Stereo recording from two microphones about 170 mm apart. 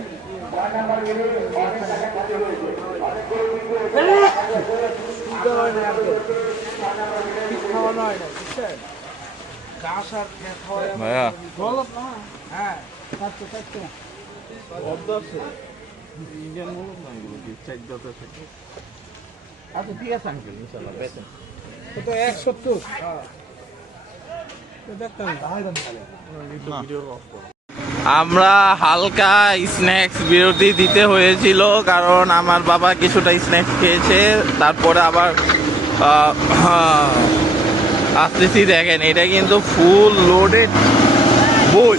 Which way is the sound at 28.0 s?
Centre (ahead or behind).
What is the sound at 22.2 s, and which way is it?
Speech, 60° left (ahead or behind).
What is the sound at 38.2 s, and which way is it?
Speech, centre (ahead or behind).